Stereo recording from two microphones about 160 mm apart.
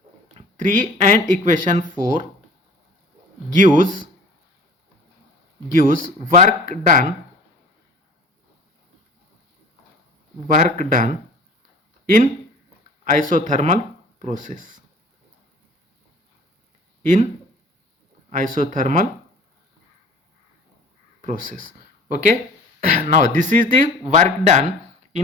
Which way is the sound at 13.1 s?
55° right (ahead or behind).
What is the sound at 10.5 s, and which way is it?
Speech, 55° right (ahead or behind).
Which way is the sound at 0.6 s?
55° right (ahead or behind).